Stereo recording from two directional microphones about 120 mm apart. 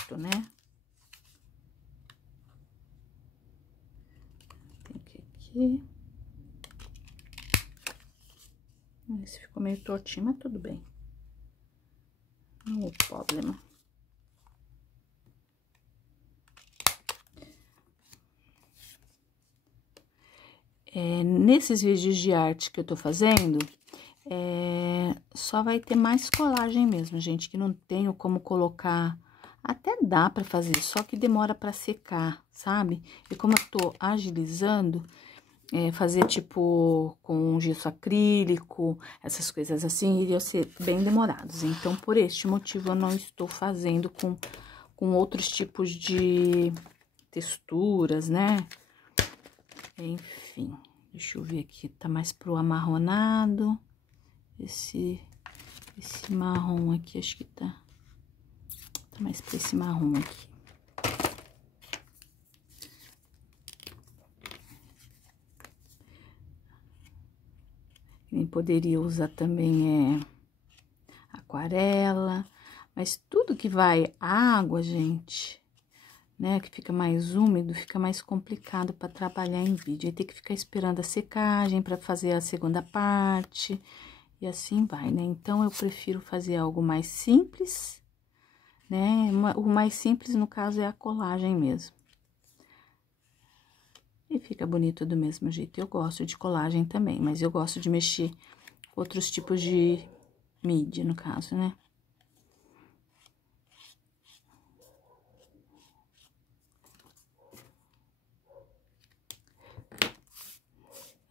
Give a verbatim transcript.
とね。Tem que aqui. Esse ficou meio tortinho, mas tudo bem. Não é problema. É, nesses vídeos de arte que eu tô fazendo, é, só vai ter mais colagem mesmo, gente, que não tenho como colocar. Até dá pra fazer, só que demora pra secar, sabe? E como eu tô agilizando, é, fazer tipo com gesso acrílico, essas coisas assim, iriam ser bem demorados. Então, por este motivo, eu não estou fazendo com, com outros tipos de texturas, né? Enfim, deixa eu ver aqui, tá mais pro amarronado. Esse, esse marrom aqui, acho que tá, tá mais pra esse marrom aqui. Nem poderia usar também é, aquarela, mas tudo que vai água, gente... Né, que fica mais úmido, fica mais complicado para trabalhar em vídeo. Aí tem que ficar esperando a secagem para fazer a segunda parte, e assim vai, né? Então, eu prefiro fazer algo mais simples, né? O mais simples, no caso, é a colagem mesmo. E fica bonito do mesmo jeito. Eu gosto de colagem também, mas eu gosto de mexer com outros tipos de mídia, no caso, né?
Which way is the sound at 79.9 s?
35° left (ahead or behind).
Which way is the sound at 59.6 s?
40° left (ahead or behind).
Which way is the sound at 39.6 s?
25° right (ahead or behind).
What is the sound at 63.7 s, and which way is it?
Biting, 10° left (ahead or behind).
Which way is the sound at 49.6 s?
25° left (ahead or behind).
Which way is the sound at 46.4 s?
30° left (ahead or behind).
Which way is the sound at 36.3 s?
55° left (ahead or behind).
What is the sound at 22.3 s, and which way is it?
Speech, 40° left (ahead or behind).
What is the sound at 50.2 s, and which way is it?
Speech, 40° left (ahead or behind).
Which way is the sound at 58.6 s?
45° left (ahead or behind).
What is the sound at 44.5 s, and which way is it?
Speech, 40° left (ahead or behind).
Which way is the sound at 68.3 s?
35° left (ahead or behind).